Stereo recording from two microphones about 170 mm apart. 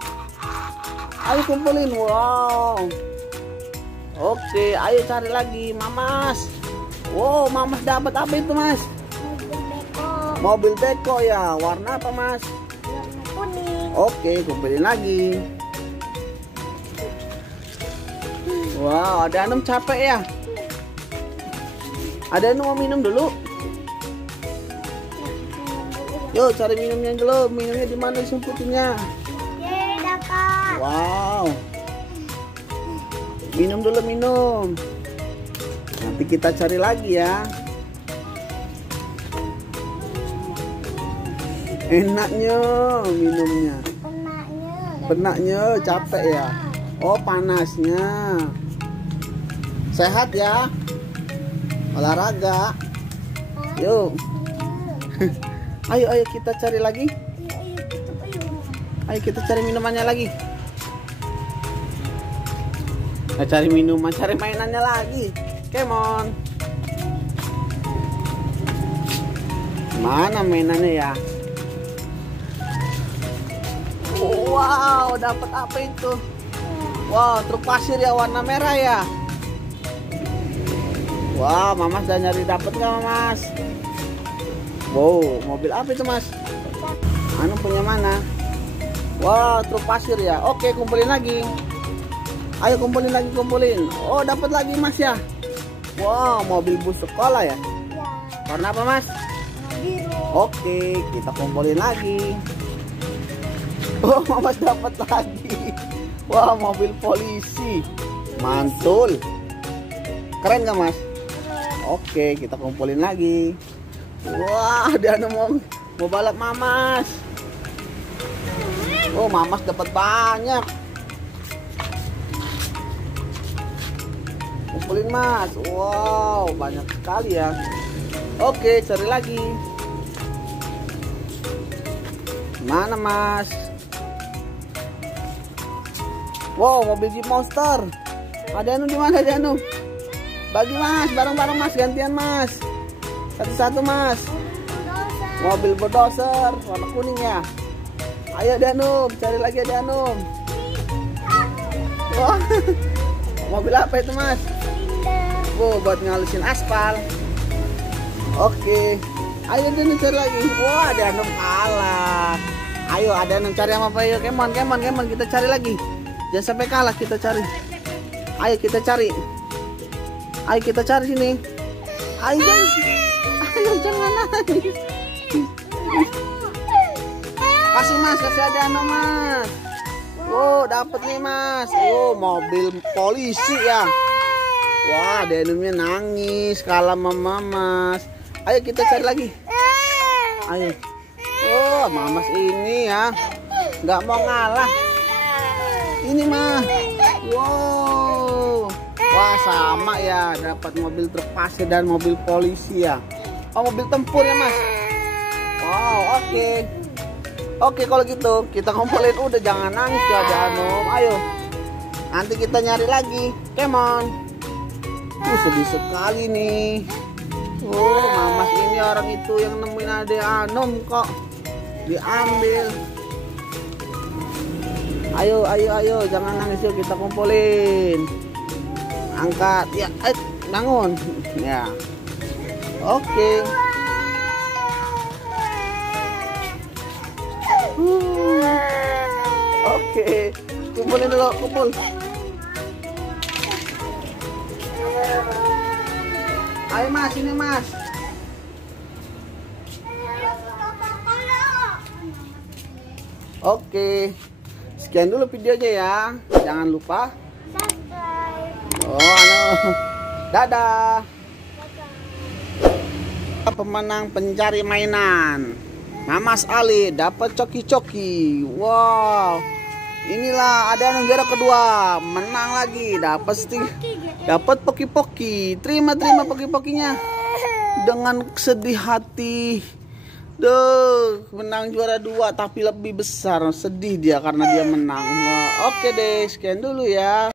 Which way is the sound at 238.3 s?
15° left (ahead or behind).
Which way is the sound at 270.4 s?
20° right (ahead or behind).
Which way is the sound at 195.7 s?
Centre (ahead or behind).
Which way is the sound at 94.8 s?
10° right (ahead or behind).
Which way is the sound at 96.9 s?
15° right (ahead or behind).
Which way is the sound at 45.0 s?
20° left (ahead or behind).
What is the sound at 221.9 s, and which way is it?
Speech, 20° right (ahead or behind).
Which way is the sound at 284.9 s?
10° right (ahead or behind).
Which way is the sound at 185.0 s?
5° left (ahead or behind).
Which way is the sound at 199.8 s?
10° right (ahead or behind).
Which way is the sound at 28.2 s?
15° left (ahead or behind).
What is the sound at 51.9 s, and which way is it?
Speech, 25° left (ahead or behind).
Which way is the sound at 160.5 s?
10° left (ahead or behind).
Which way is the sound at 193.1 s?
30° right (ahead or behind).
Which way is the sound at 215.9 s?
20° right (ahead or behind).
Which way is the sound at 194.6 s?
40° right (ahead or behind).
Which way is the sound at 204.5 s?
60° right (ahead or behind).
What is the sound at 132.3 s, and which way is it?
Speech, 5° right (ahead or behind).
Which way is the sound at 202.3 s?
15° right (ahead or behind).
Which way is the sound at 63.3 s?
5° right (ahead or behind).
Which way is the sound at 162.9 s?
15° right (ahead or behind).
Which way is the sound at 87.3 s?
15° right (ahead or behind).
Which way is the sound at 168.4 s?
Centre (ahead or behind).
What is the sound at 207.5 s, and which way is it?
Speech, 5° right (ahead or behind).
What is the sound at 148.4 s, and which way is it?
Speech, 15° right (ahead or behind).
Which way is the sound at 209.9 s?
5° right (ahead or behind).